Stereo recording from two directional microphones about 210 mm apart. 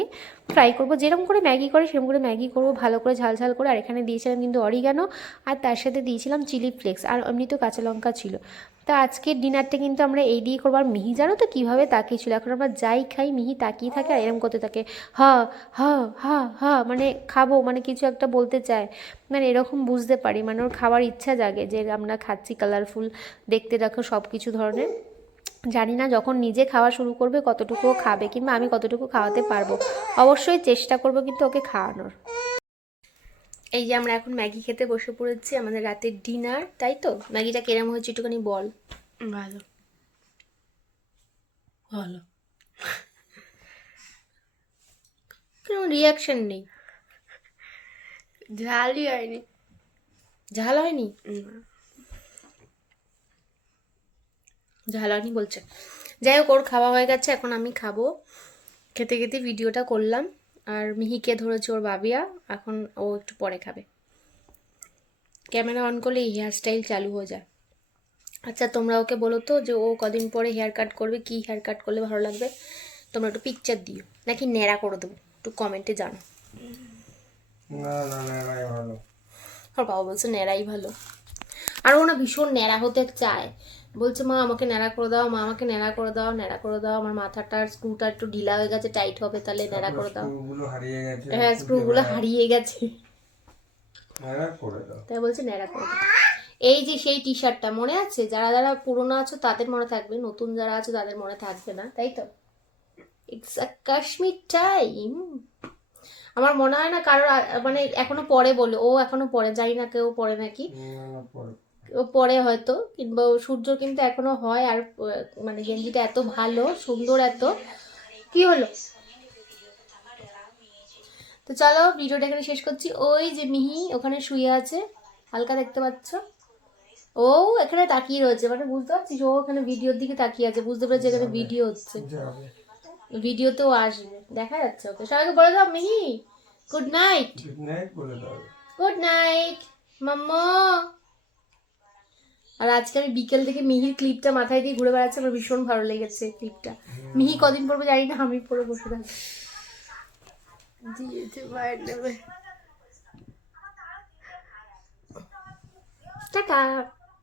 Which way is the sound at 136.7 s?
20° left (ahead or behind).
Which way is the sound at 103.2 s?
20° left (ahead or behind).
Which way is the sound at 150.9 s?
5° right (ahead or behind).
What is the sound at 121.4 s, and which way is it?
Speech, 15° left (ahead or behind).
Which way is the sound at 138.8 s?
20° left (ahead or behind).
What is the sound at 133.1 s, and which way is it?
Speech, 20° left (ahead or behind).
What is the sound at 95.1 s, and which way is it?
A woman's voice, 15° left (ahead or behind).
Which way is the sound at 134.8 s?
20° left (ahead or behind).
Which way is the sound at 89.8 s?
15° left (ahead or behind).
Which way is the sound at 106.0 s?
20° left (ahead or behind).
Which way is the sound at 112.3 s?
20° left (ahead or behind).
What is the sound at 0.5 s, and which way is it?
A woman's voice, 10° right (ahead or behind).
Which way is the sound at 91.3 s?
15° left (ahead or behind).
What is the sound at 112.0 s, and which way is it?
A child's voice, 20° left (ahead or behind).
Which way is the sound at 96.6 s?
25° left (ahead or behind).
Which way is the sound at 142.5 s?
20° left (ahead or behind).